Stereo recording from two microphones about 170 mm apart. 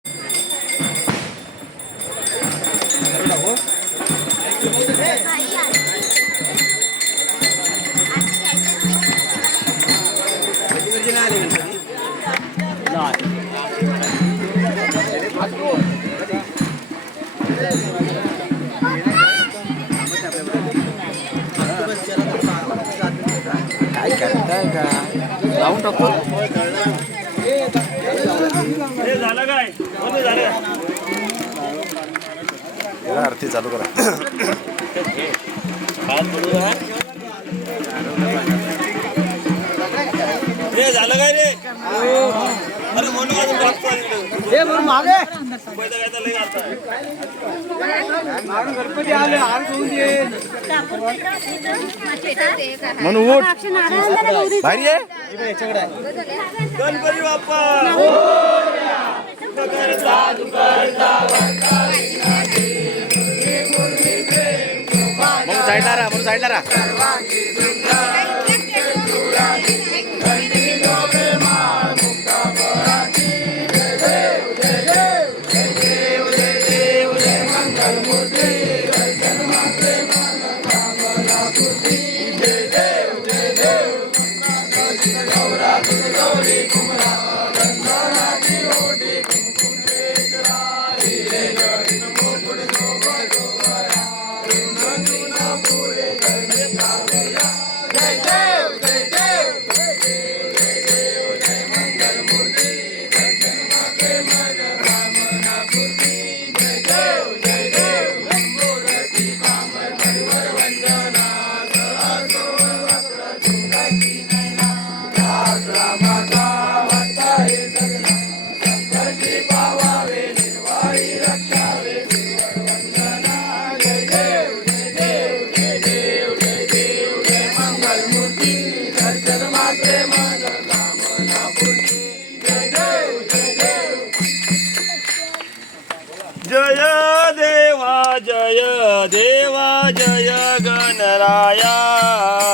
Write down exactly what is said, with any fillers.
काय करताय का लावून टाकतो झालं काय आरती चालू करा रे झालं काय रे अरे म्हणून हे म्हणून मागे पहिलं काय तर लई आता गणपती आले हार घेऊन ये म्हणून उठ भारी आहे गणपती बाप्पा म्हणून साईडला राहा म्हणून साईडला राहा जय देवा जय देवा जय गणराया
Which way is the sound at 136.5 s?
15° left (ahead or behind).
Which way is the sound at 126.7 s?
25° right (ahead or behind).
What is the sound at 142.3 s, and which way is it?
Music, 30° left (ahead or behind).